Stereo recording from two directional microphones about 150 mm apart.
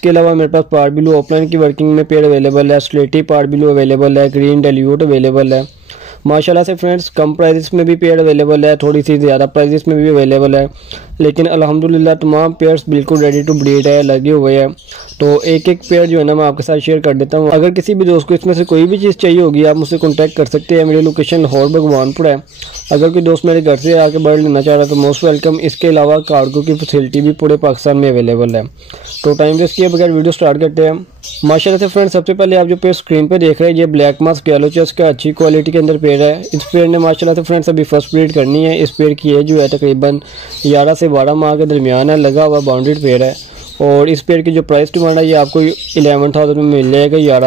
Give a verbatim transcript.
इसके अलावा मेरे पास पार्ट ब्लू ऑफलाइन की वर्किंग में पेड़ अवेलेबल है, स्लेटी पार्ट ब्लू अवेलेबल है, ग्रीन डेल्यूट अवेलेबल है। माशाल्लाह से फ्रेंड्स कम प्राइस में भी पेड़ अवेलेबल है, थोड़ी सी ज़्यादा प्राइस में भी अवेलेबल है, लेकिन अल्हम्दुलिल्लाह तमाम पेयर्स बिल्कुल रेडी टू ब्रीड है, लगे हुए हैं। तो एक एक पेड़ जो है ना मैं आपके साथ शेयर कर देता हूँ। अगर किसी भी दोस्त को इसमें से कोई भी चीज़ चाहिए होगी आप मुझसे कॉन्टैक्ट कर सकते हैं। मेरी लोकेशन लाहौर भगवानपुर है। अगर कोई दोस्त मेरे घर से आके बर्ड लेना चाह रहा है तो मोस्ट वेलकम। इसके अलावा कार्गो की फैसिलिटी भी पूरे पाकिस्तान में अवेलेबल है। तो टाइम वेस्ट किए बगैर वीडियो स्टार्ट करते हैं। माशाल्लाह से फ्रेंड्स सबसे पहले आप जो पेड़ स्क्रीन पे देख रहे हैं ये ब्लैक मास्क येलो चेस्ट का अच्छी क्वालिटी के अंदर पेड़ है। इस पेड़ ने माशाल्लाह से फ्रेंड्स अभी फर्स्ट ब्रीड करनी है। इस पेड़ की एज जो है तकरीबन ग्यारह से बारह माह के दरमियान है, लगा हुआ बाउंडेड पेड़ है। और इस पेड़ की जो प्राइस डिमांड है ये आपको इलेवन थाउजेंड में मिल जाएगा। ग्यारह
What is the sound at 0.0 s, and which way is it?
Speech, 55° right (ahead or behind).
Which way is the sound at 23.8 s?
45° right (ahead or behind).